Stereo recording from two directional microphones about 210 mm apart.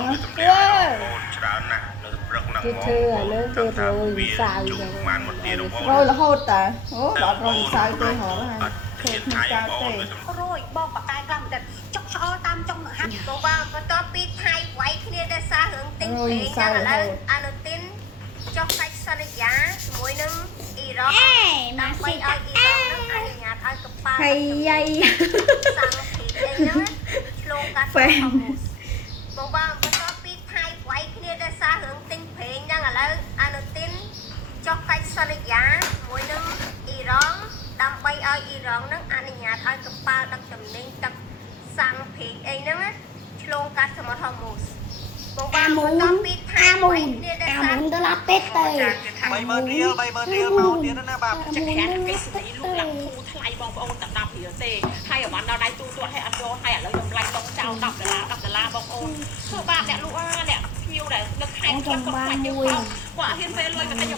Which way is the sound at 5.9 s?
15° right (ahead or behind).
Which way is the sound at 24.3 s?
10° left (ahead or behind).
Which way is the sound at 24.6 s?
10° right (ahead or behind).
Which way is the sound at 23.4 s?
10° left (ahead or behind).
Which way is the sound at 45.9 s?
15° left (ahead or behind).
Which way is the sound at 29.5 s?
10° left (ahead or behind).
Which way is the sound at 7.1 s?
10° left (ahead or behind).